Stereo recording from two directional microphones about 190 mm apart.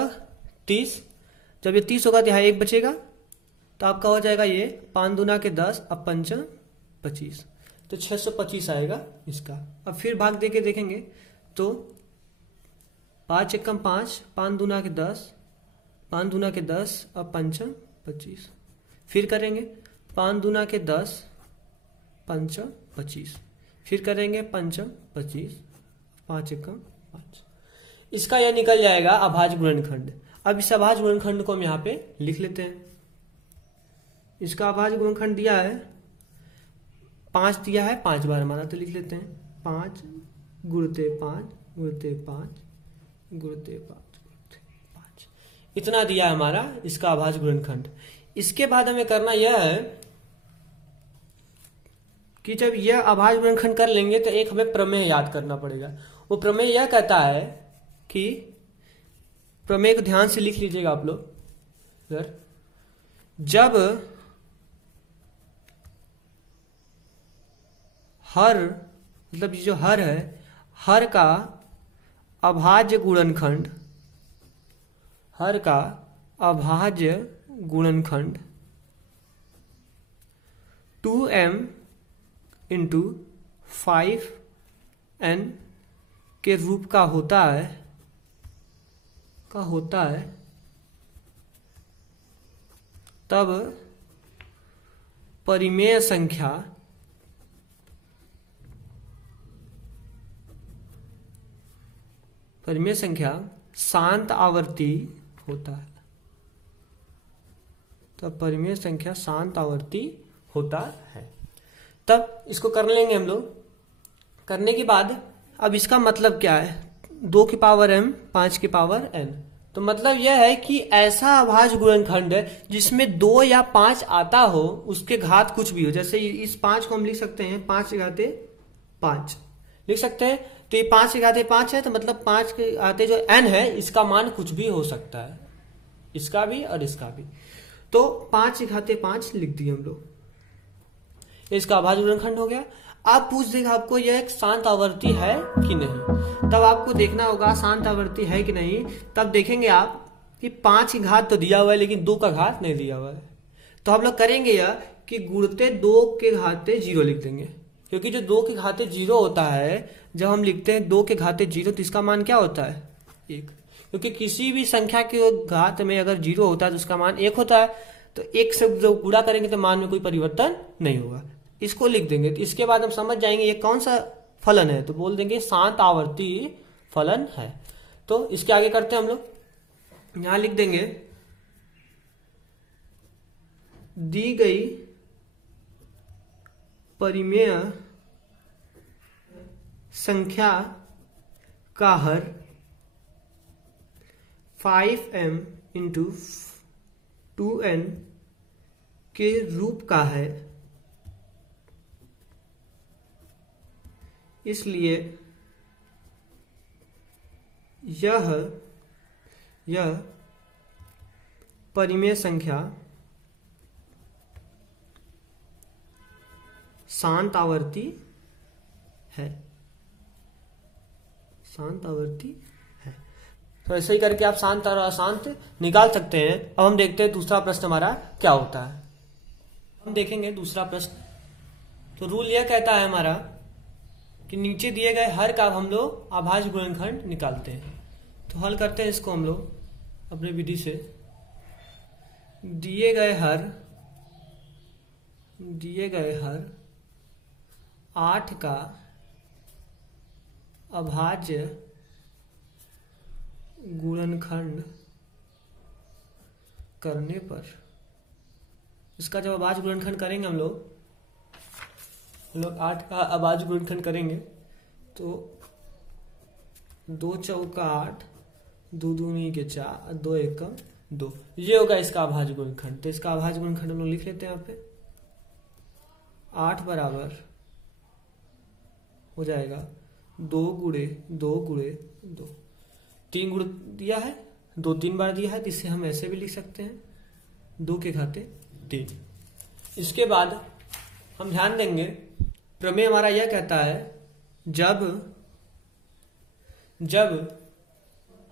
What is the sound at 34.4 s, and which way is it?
Speech, 55° right (ahead or behind).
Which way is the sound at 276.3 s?
50° right (ahead or behind).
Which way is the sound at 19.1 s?
55° right (ahead or behind).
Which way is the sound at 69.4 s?
55° right (ahead or behind).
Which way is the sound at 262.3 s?
30° right (ahead or behind).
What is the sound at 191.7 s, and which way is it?
Speech, 55° right (ahead or behind).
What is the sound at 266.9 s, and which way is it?
Speech, 50° right (ahead or behind).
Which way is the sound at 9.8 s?
55° right (ahead or behind).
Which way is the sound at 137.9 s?
55° right (ahead or behind).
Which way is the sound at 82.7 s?
60° right (ahead or behind).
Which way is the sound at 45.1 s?
40° right (ahead or behind).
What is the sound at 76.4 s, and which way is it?
A man's voice, 55° right (ahead or behind).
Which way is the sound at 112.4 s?
20° right (ahead or behind).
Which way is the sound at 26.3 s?
55° right (ahead or behind).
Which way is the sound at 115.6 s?
50° right (ahead or behind).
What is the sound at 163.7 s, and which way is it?
Speech, 30° right (ahead or behind).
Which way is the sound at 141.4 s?
30° right (ahead or behind).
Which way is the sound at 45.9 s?
35° right (ahead or behind).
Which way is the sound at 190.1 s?
60° right (ahead or behind).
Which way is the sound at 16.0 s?
55° right (ahead or behind).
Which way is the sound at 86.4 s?
60° right (ahead or behind).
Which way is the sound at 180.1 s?
50° right (ahead or behind).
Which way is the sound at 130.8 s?
40° right (ahead or behind).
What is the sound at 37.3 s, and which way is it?
A woman's voice, 55° right (ahead or behind).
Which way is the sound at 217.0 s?
50° right (ahead or behind).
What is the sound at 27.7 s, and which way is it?
Speech, 25° right (ahead or behind).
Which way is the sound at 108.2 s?
55° right (ahead or behind).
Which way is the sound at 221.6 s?
40° right (ahead or behind).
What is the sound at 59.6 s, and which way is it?
A man's voice, 55° right (ahead or behind).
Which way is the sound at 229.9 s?
35° right (ahead or behind).